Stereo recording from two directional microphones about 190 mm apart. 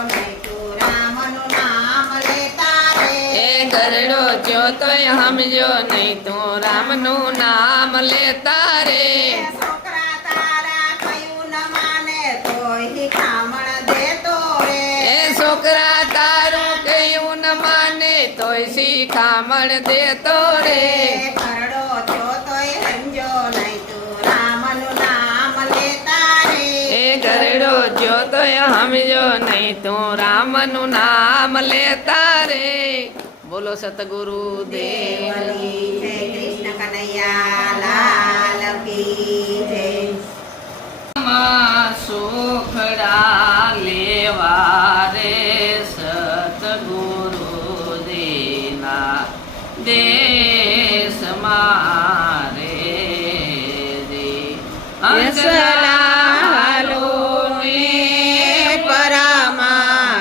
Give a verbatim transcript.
ગરડો જો તોય સમજો નહીં તો રામનું નામ લેતા રે. છોકરા તારા કયું ન માને તોય શિખામણ દેતો રે. એ છોકરા તારું કયું ન માને તોય શિખામણ દેતો રે. ગરડો જો તોય સમજો નહીં તો રામનું નામ લેતા રે. એ ગરડો જો તોય સમજો નહીં તો રામનું નામ લેતા રે. બોલો સતગુરુ દેવની જય. કૃષ્ણ કનૈયા લાલ કી જય. સુખડા લેવા રે સતગુરુ દેના દેશ મારે રે. અંસલા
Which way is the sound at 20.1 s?
15° left (ahead or behind).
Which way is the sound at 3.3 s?
20° left (ahead or behind).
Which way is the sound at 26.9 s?
10° left (ahead or behind).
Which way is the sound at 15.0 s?
20° left (ahead or behind).